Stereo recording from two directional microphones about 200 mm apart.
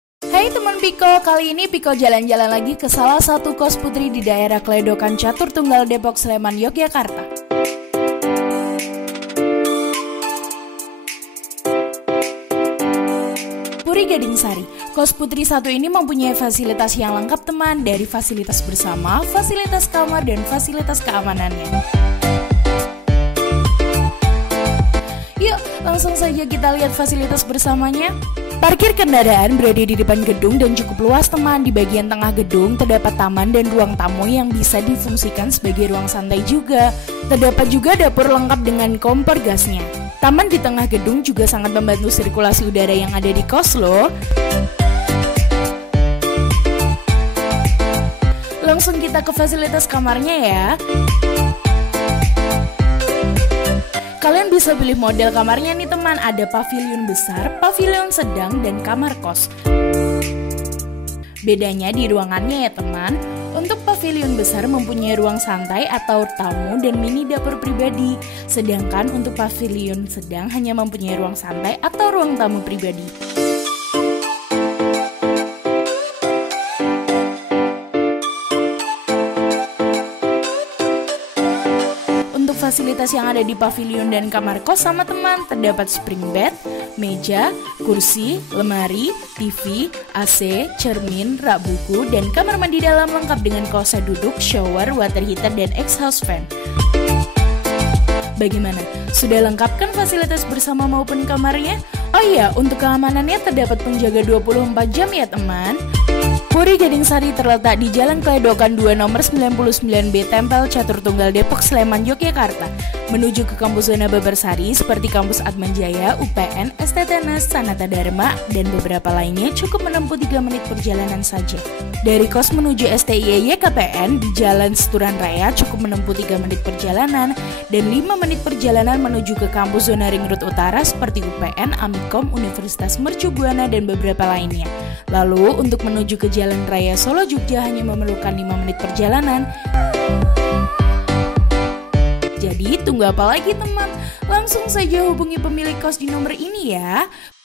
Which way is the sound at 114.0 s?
50° left (ahead or behind).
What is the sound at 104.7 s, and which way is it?
Speech, 50° left (ahead or behind).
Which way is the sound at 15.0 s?
45° left (ahead or behind).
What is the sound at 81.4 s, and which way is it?
Music, centre (ahead or behind).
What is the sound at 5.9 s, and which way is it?
Speech, 45° left (ahead or behind).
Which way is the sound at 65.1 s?
45° left (ahead or behind).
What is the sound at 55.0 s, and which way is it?
Speech, 50° left (ahead or behind).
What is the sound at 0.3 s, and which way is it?
Speech, 45° left (ahead or behind).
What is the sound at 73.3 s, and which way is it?
Music, centre (ahead or behind).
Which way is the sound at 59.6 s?
Centre (ahead or behind).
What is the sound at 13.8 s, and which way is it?
Music, 40° left (ahead or behind).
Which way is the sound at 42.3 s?
50° left (ahead or behind).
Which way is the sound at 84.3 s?
45° left (ahead or behind).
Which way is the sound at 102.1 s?
50° left (ahead or behind).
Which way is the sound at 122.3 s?
50° left (ahead or behind).